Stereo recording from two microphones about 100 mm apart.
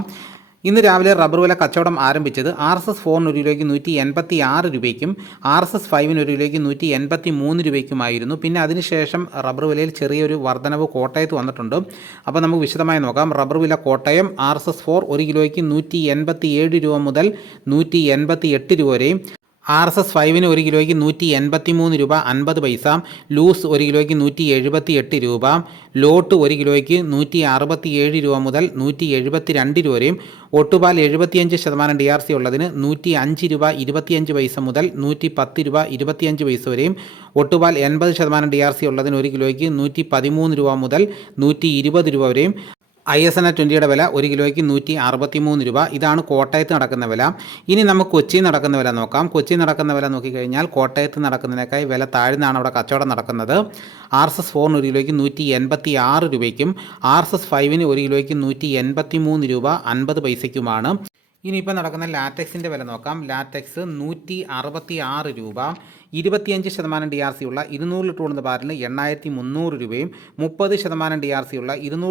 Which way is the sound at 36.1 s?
50° right (ahead or behind).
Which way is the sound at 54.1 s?
35° right (ahead or behind).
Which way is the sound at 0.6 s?
30° right (ahead or behind).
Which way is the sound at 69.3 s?
15° right (ahead or behind).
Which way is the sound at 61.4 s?
15° right (ahead or behind).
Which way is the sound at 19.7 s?
25° right (ahead or behind).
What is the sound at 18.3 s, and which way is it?
Speech, 40° right (ahead or behind).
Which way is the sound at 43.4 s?
40° right (ahead or behind).